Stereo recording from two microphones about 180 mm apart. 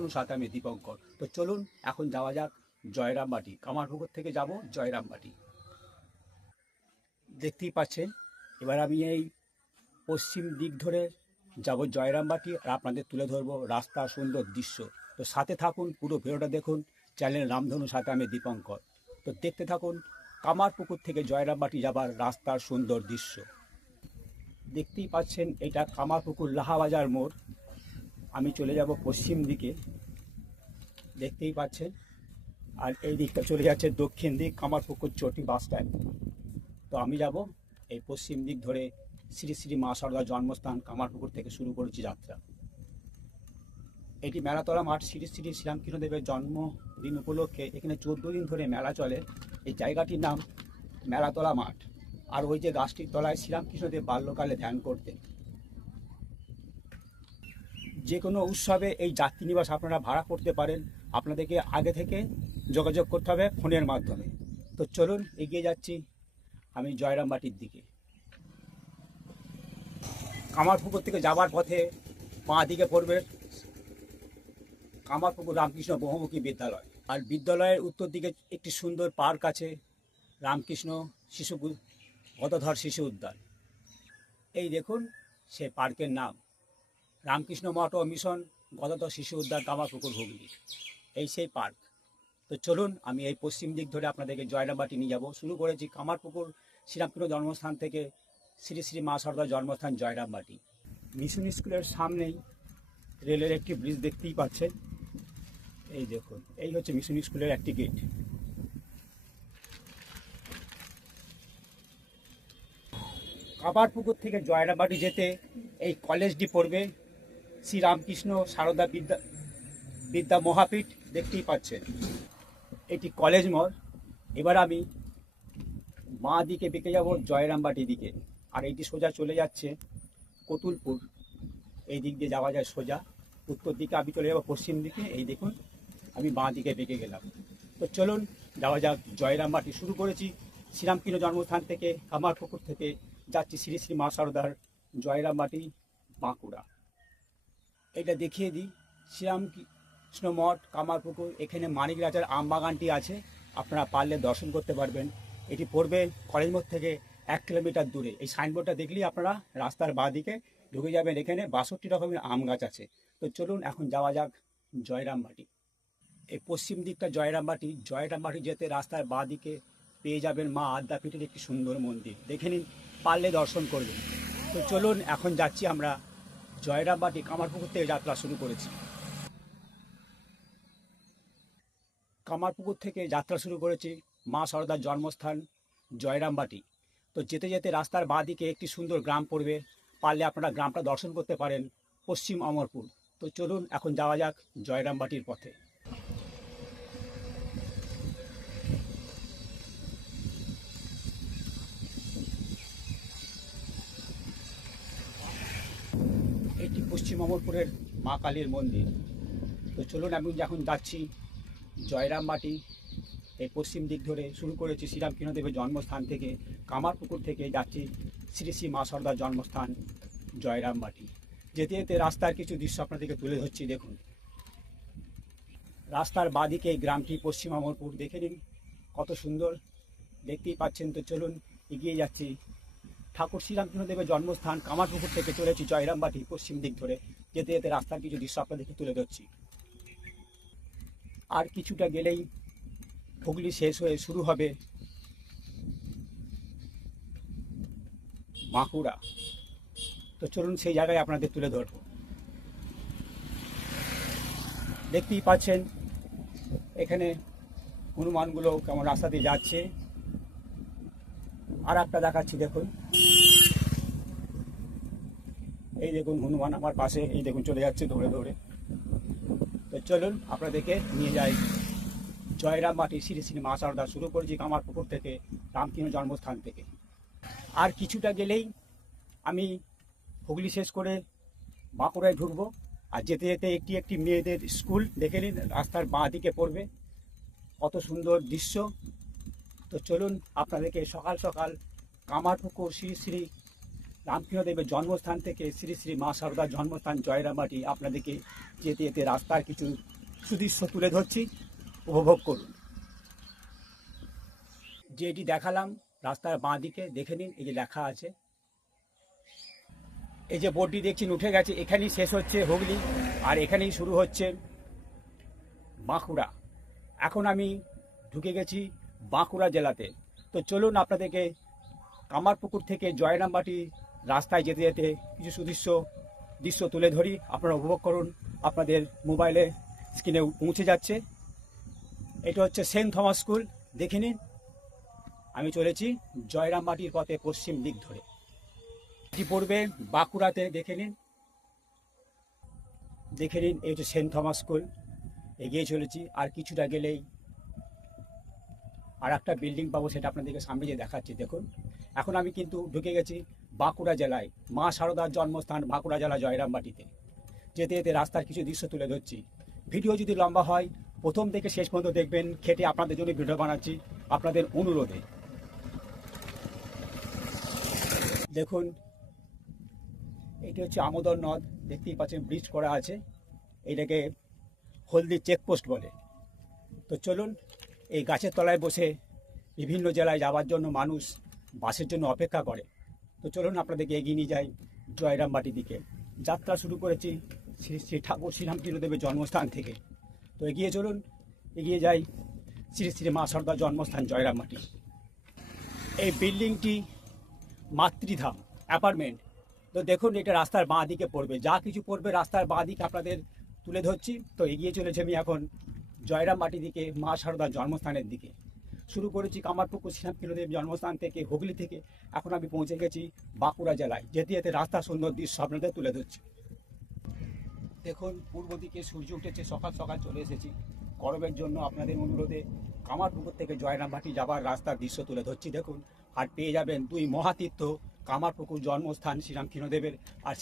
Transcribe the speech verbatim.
সাথে আমি দীপঙ্কর। তো চলুন এখন যাওয়া যাক জয়রামবাটি। কামারপুকুর থেকে যাব জয়রামবাটি। দেখতেই পাচ্ছেন এবার আমি এই পশ্চিম দিক ধরে যাব জয়রামবাটি আর আপনাদের তুলে ধরবো রাস্তার সুন্দর দৃশ্য। তো সাথে থাকুন, পুরো ভিডিওটা দেখুন। চ্যানেল রামধনুর সাথে আমি দীপঙ্কর। তো দেখতে থাকুন কামারপুকুর থেকে জয়রামবাটি যাবার রাস্তার সুন্দর দৃশ্য। দেখতেই পাচ্ছেন এটা কামারপুকুর লাহাবাজার মোড়। আমি চলে যাব পশ্চিম দিকে, দেখতেই পাচ্ছেন। আর এই দিকটা চলে যাচ্ছে দক্ষিণ দিক, কামারপুকুর চটি বাস স্ট্যান্ড। তো আমি যাব এই পশ্চিম দিক ধরে শ্রী শ্রী মা সারদার জন্মস্থান কামারপুকুর থেকে শুরু করেছি যাত্রা। এটি মেলাতলা মাঠ, শ্রী শ্রী শ্রীরামকৃষ্ণদেবের জন্মদিন উপলক্ষে এখানে চোদ্দো দিন ধরে মেলা চলে। এই জায়গাটির নাম মেলাতলা মাঠ। আর ওই যে গাছটির তলায় শ্রীরামকৃষ্ণদেব বাল্যকালে ধ্যান করতেন। যে কোনো উৎসবে এই যাত্রীনিবাস আপনারা ভাড়া করতে পারেন। আপনাদেরকে আগে থেকে যোগাযোগ করতে হবে ফোনের মাধ্যমে। তো চলুন এগিয়ে যাচ্ছি আমি জয়রামবাটির দিকে। কামারপুকুর থেকে যাবার পথে বাঁ দিকে পড়বে কামারপুকুর রামকৃষ্ণ বহুমুখী বিদ্যালয়। আর বিদ্যালয়ের উত্তর দিকে একটি সুন্দর পার্ক আছে, রামকৃষ্ণ শিশু গদাধর শিশু উদ্যান। এই দেখুন সে পার্কের নাম রামকৃষ্ণ মঠ ও মিশন গদাধর শিশু উদ্যান, কামারপুকুর হুগলি। এই সেই পার্ক। তো চলুন আমি এই পশ্চিম দিক ধরে আপনাদেরকে জয়রামবাটি নিয়ে যাব। শুরু করেছি কামারপুকুর শ্রীরামকৃষ্ণ জন্মস্থান থেকে শ্রী শ্রী মা সারদার জন্মস্থান জয়রামবাটি। মিশন স্কুলের সামনেই রেলের একটি ব্রিজ দেখতেই পাচ্ছেন। এই দেখুন এই হচ্ছে মিশন স্কুলের একটি গেট। কামারপুকুর থেকে জয়রামবাটি যেতে এই কলেজটি পড়বে শ্রী রামকৃষ্ণ সারদা বিদ্যা বিদ্যা মহাপীঠ, দেখতেই পাচ্ছেন। এটি কলেজ মোড়। এবার আমি বাঁ দিকে বেঁকে যাব জয়রামবাটি দিকে। আর এইটি সোজা চলে যাচ্ছে কতুলপুর। এই দিক দিয়ে যাওয়া যায় সোজা। উত্তর দিকে আমি চলে যাব পশ্চিম দিকে। এই দেখুন আমি বাঁ দিকে বেঁকে গেলাম। তো চলুন যাওয়া যাক জয়রামবাটি। শুরু করেছি শ্রীরামকৃষ্ণ জন্মস্থান থেকে, কামারপুকুর থেকে যাচ্ছি শ্রী শ্রী মা সারদার জয়রামবাটি বাঁকুড়া। এটা দেখিয়ে দিই শ্রীরামকৃষ্ণ মঠ কামারপুকুর। এখানে মানিক রাজার আম বাগানটি আছে, আপনারা পারলে দর্শন করতে পারবেন। এটি পড়বে কলেজ মোড় থেকে এক কিলোমিটার দূরে। এই সাইনবোর্ডটা দেখলেই আপনারা রাস্তার বাঁ দিকে ঢুকে যাবেন। এখানে বাষট্টি রকমের আম গাছ আছে। তো চলুন এখন যাওয়া যাক জয়রামবাটি। এই পশ্চিম দিকটা জয়রামবাটি। জয়রামবাটি যেতে রাস্তার বাঁ দিকে পেয়ে যাবেন মা আদ্যাপীঠের একটি সুন্দর মন্দির। দেখে নিন, পারলে দর্শন করবেন। তো চলুন এখন যাচ্ছি আমরা জয়রামবাটি। কামারপুকুর থেকে যাত্রা শুরু করেছি। কামারপুকুর থেকে যাত্রা শুরু করেছি মা সারদার জন্মস্থান জয়রামবাটি। তো যেতে যেতে রাস্তার বাঁ দিকে একটি সুন্দর গ্রাম পড়বে। পারলে আপনারা গ্রামটা দর্শন করতে পারেন, পশ্চিম অমরপুর। তো চলুন এখন যাওয়া যাক জয়রামবাটির পথে। এটি পশ্চিম অমরপুরের মা কালীর মন্দির। তো চলুন আমি এখন যাচ্ছি জয়রামবাটি। এই পশ্চিম দিক ধরে শুরু করেছি শ্রীরামকৃষ্ণদেবের জন্মস্থান থেকে, কামারপুকুর থেকে যাচ্ছি শ্রী শ্রী মা সারদার জন্মস্থান জয়রামবাটি। যেতে যেতে রাস্তার কিছু দৃশ্য আপনাদেরকে তুলে ধরছি। দেখুন রাস্তার বাঁদিকে এই গ্রামটি পশ্চিম অমরপুর। দেখে নিন কত সুন্দর দেখতেই পাচ্ছেন। তো চলুন এগিয়ে যাচ্ছি। ঠাকুর শ্রীরামকৃষ্ণদেবের জন্মস্থান কামারপুকুর থেকে চলেছি জয়রামবাটি পশ্চিম দিক ধরে। যেতে যেতে রাস্তার কিছু দৃশ্য আপনাদেরকে তুলে ধরছি। আর কিছুটা গেলেই হুগলি শেষ হয়ে শুরু হবে বাঁকুড়া। তো চলুন সেই জায়গায় আপনাদের তুলে ধরব। দেখতেই পাচ্ছেন এখানে হনুমানগুলো কেমন রাস্তা দিয়ে যাচ্ছে। আর একটা দেখাচ্ছি, দেখুন এই দেখুন হনুমান আমার পাশে, এই দেখুন চলে যাচ্ছে দৌড়ে দৌড়ে। তো চলুন আপনাদেরকে নিয়ে যাই জয়রামবাটি শ্রী শ্রী মা সারদা। শুরু করেছি কামারপুকুর থেকে, রামকৃষ্ণ জন্মস্থান থেকে। আর কিছুটা গেলেই আমি হুগলি শেষ করে বাঁকুড়ায় ঢুকবো। আর যেতে যেতে একটি একটি মেয়েদের স্কুল দেখে নিন, রাস্তার বাঁ দিকে পড়বে। কত সুন্দর দৃশ্য। তো চলুন আপনাদেরকে সকাল সকাল কামারপুকুর শ্রী শ্রী রামকৃষ্ণদেবের জন্মস্থান থেকে শ্রী শ্রী মা সারদার জন্মস্থান জয়রামবাটি আপনাদেরকে যেতে যেতে রাস্তার কিছু সুদৃশ্য তুলে ধরছি, উপভোগ করুন। যেটি দেখালাম রাস্তার বাঁ দিকে দেখে নিন, এই যে লেখা আছে, এই যে বোর্ডটি দেখছেন উঠে গেছে। এখানেই শেষ হচ্ছে হুগলি আর এখানেই শুরু হচ্ছে বাঁকুড়া। এখন আমি ঢুকে গেছি বাঁকুড়া জেলাতে। তো চলুন আপনাদেরকে কামারপুকুর থেকে জয়রামবাটি রাস্তায় যেতে যেতে কিছু সুদৃশ্য দৃশ্য তুলে ধরি, আপনারা উপভোগ করুন। আপনাদের মোবাইলে স্ক্রিনে পৌঁছে যাচ্ছে। এটা হচ্ছে সেন্ট থমাস স্কুল, দেখে নিন। আমি চলেছি জয়রামবাটির পথে পশ্চিম দিক ধরে। এটি পড়বে বাঁকুড়াতে, দেখে নিন দেখে নিন এই হচ্ছে সেন্ট থমাস স্কুল। এগিয়ে চলেছি। আর কিছুটা গেলেই আর একটা বিল্ডিং পাবো, সেটা আপনাদেরকে সামনে যে দেখাচ্ছি। দেখুন এখন আমি কিন্তু ঢুকে গেছি বাঁকুড়া জেলায়, মা সারদার জন্মস্থান বাঁকুড়া জেলা জয়রামবাটিতে। যেতে যেতে রাস্তার কিছু দৃশ্য তুলে ধরছি। ভিডিও যদি লম্বা হয় প্রথম থেকে শেষ পর্যন্ত দেখবেন, খেটে আপনাদের জন্য ভিডিও বানাচ্ছি আপনাদের অনুরোধে। দেখুন এটি হচ্ছে আমোদর নদ, দেখতেই পাচ্ছেন ব্রিজ করা আছে। এইটাকে হলদি চেকপোস্ট বলে। তো চলুন এই গাছের তলায় বসে বিভিন্ন জেলায় যাওয়ার জন্য মানুষ বাসের জন্য অপেক্ষা করে। তো চলুন আপনাদেরকে এগিয়ে নিয়ে যাই জয়রামবাটির দিকে। যাত্রা শুরু করেছি শ্রী শ্রী ঠাকুর শ্রীরামকৃষ্ণদেবের জন্মস্থান থেকে। তো এগিয়ে চলুন, এগিয়ে যাই শ্রী শ্রী মা সারদার জন্মস্থান জয়রামবাটি। এই বিল্ডিংটি মাতৃধাম অ্যাপার্টমেন্ট। তো দেখুন এটা রাস্তার বাঁ দিকে পড়বে, যা কিছু পড়বে রাস্তার বাঁ দিকে আপনাদের তুলে ধরছি। তো এগিয়ে চলেছি আমি এখন জয়রামবাটি দিকে, মা সারদার জন্মস্থানের দিকে। শুরু করেছি কামারপুকুর শ্রীরামকৃষ্ণদেব জন্মস্থান থেকে, হুগলি থেকে। এখন আমি পৌঁছে গেছি বাঁকুড়া জেলায়। যেতে যেতে রাস্তার সুন্দর দৃশ্য আপনাদের তুলে ধরছি। দেখুন পূর্ব দিকে সূর্য উঠেছে, সকাল সকাল চলে এসেছি। গরমের জন্য আপনাদের অনুরোধে কামারপুকুর থেকে জয়রামবাটি যাবার রাস্তার দৃশ্য তুলে ধরছি। দেখুন আর পেয়ে যাবেন দুই মহাতীর্থ, কামারপুকুর জন্মস্থান শ্রীরামকৃষ্ণদেবের আর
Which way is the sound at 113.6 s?
Centre (ahead or behind).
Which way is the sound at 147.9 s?
Centre (ahead or behind).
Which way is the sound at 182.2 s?
Centre (ahead or behind).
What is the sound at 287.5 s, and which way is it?
Speech, 10° left (ahead or behind).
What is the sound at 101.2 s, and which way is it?
A man's voice, 15° right (ahead or behind).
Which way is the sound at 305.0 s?
5° right (ahead or behind).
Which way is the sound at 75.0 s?
Centre (ahead or behind).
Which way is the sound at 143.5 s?
5° right (ahead or behind).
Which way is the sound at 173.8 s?
55° right (ahead or behind).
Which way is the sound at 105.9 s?
Centre (ahead or behind).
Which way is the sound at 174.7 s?
Centre (ahead or behind).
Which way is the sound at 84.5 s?
Centre (ahead or behind).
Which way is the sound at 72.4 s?
Centre (ahead or behind).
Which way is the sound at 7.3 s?
Centre (ahead or behind).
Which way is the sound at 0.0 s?
Centre (ahead or behind).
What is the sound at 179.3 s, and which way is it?
Vehicle, 70° right (ahead or behind).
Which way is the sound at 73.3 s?
65° right (ahead or behind).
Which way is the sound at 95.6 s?
5° left (ahead or behind).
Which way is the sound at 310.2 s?
5° right (ahead or behind).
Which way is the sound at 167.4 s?
Centre (ahead or behind).